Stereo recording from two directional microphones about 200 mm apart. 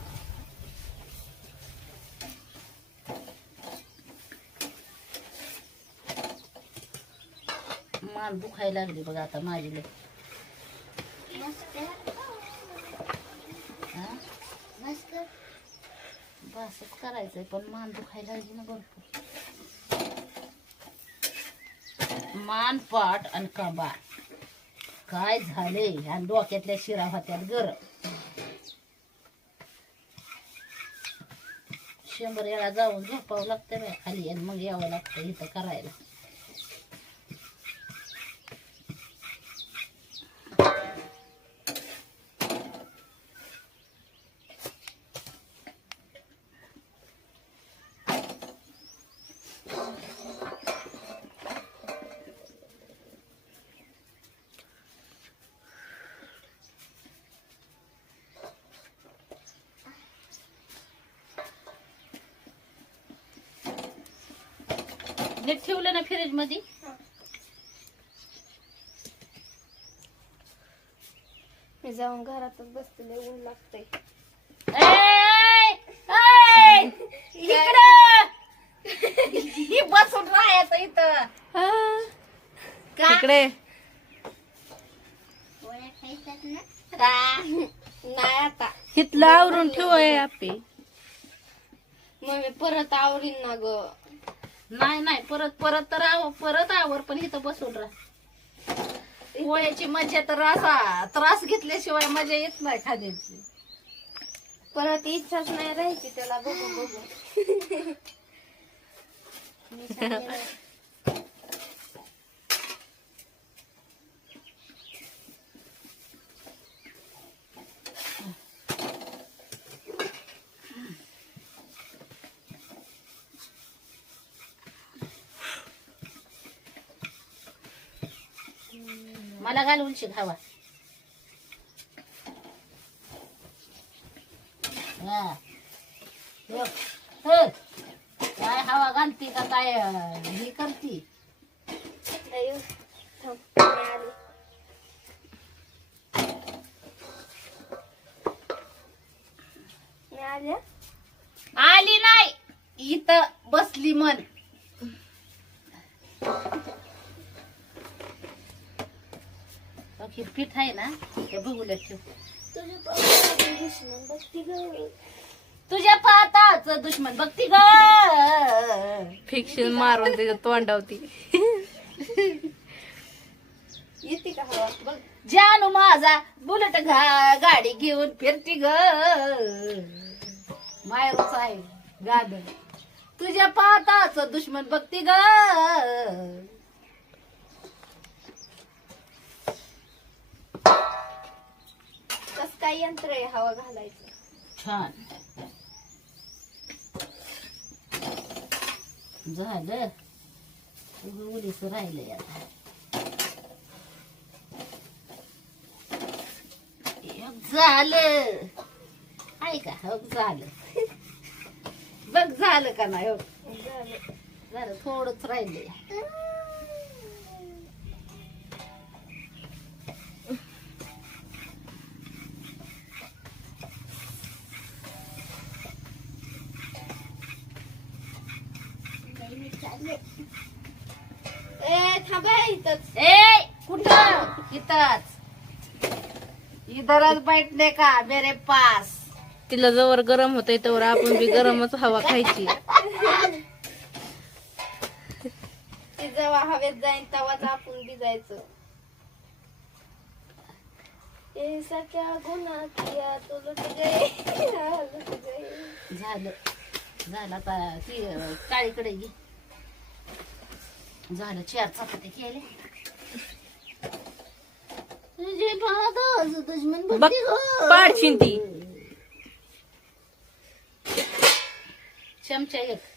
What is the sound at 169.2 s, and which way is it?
A woman's voice, 5° right (ahead or behind).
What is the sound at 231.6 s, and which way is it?
Speech, 30° right (ahead or behind).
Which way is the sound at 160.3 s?
5° right (ahead or behind).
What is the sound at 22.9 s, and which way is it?
Speech, centre (ahead or behind).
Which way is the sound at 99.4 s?
Centre (ahead or behind).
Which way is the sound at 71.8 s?
Centre (ahead or behind).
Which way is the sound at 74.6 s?
5° right (ahead or behind).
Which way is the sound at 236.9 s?
5° right (ahead or behind).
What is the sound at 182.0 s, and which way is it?
Speech, 10° right (ahead or behind).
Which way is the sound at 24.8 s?
Centre (ahead or behind).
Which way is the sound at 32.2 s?
5° left (ahead or behind).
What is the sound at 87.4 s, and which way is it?
A child's voice, 20° left (ahead or behind).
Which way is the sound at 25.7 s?
10° left (ahead or behind).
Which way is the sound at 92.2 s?
30° left (ahead or behind).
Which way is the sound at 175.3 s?
5° left (ahead or behind).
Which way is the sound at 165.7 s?
10° left (ahead or behind).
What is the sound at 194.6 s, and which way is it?
Speech, 25° left (ahead or behind).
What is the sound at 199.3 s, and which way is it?
Speech, 25° left (ahead or behind).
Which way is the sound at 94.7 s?
Centre (ahead or behind).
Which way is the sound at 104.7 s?
10° left (ahead or behind).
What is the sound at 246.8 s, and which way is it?
Music, 25° right (ahead or behind).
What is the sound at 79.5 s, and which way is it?
Speech, 5° right (ahead or behind).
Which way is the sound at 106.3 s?
15° right (ahead or behind).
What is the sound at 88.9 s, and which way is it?
Speech, 10° right (ahead or behind).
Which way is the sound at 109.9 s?
Centre (ahead or behind).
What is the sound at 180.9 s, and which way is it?
Speech, 10° right (ahead or behind).